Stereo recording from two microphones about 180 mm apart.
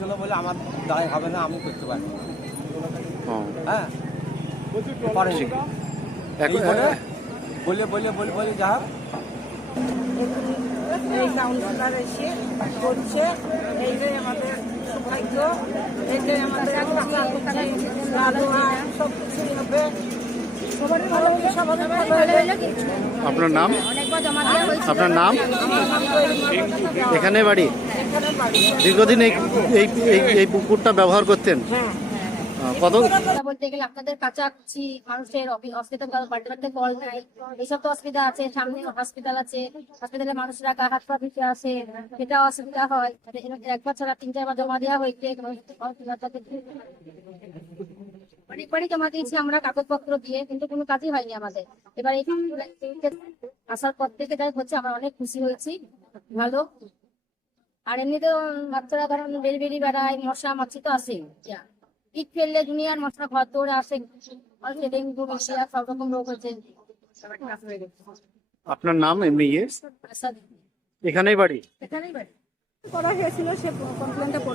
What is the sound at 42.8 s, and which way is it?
A woman's voice, 10° left (ahead or behind).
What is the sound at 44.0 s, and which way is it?
A woman's voice, 30° left (ahead or behind).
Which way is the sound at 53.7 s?
20° left (ahead or behind).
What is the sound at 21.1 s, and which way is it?
Speech, 25° left (ahead or behind).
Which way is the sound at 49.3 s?
25° left (ahead or behind).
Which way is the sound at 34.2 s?
25° left (ahead or behind).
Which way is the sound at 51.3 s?
20° left (ahead or behind).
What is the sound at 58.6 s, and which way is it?
A woman's voice, 25° left (ahead or behind).